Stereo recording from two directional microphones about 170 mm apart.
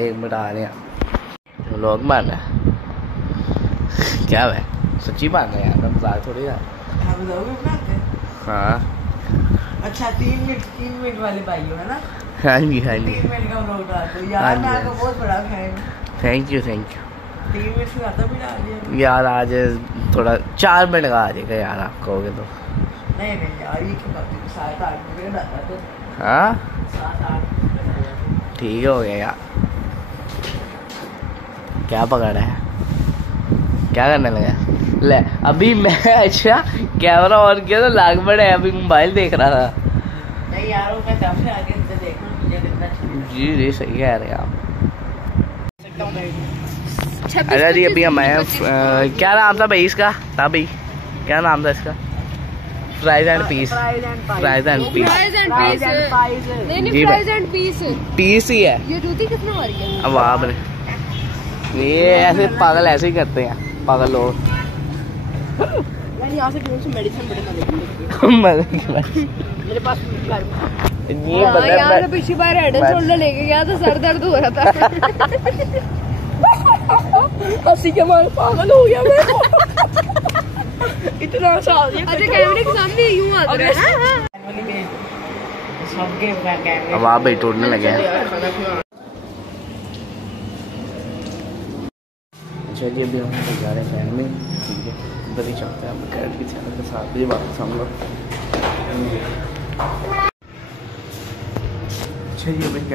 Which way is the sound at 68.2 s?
Centre (ahead or behind).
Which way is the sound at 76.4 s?
65° right (ahead or behind).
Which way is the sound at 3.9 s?
15° right (ahead or behind).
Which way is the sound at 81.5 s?
50° right (ahead or behind).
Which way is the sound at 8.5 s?
10° right (ahead or behind).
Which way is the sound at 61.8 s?
25° left (ahead or behind).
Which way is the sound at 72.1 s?
40° left (ahead or behind).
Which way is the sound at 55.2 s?
90° right.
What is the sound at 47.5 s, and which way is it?
Speech, 15° right (ahead or behind).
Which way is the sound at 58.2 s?
80° right.